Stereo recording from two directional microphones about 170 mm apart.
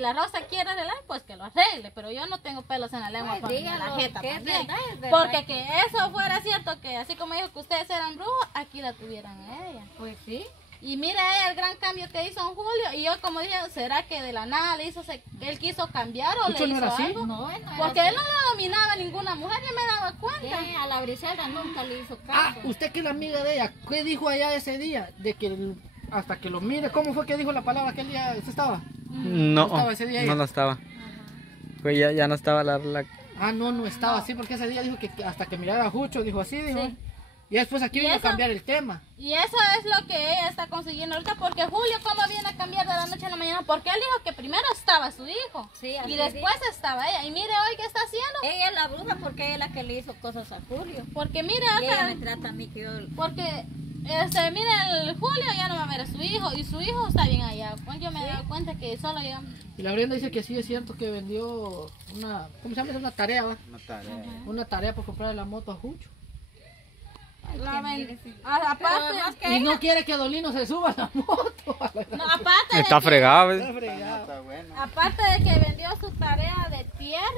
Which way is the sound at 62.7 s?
65° left (ahead or behind).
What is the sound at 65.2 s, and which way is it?
Speech, 25° left (ahead or behind).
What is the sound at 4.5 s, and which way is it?
Speech, 15° left (ahead or behind).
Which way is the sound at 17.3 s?
25° left (ahead or behind).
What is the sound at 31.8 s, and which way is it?
Speech, 15° left (ahead or behind).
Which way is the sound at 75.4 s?
15° left (ahead or behind).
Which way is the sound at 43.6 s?
15° left (ahead or behind).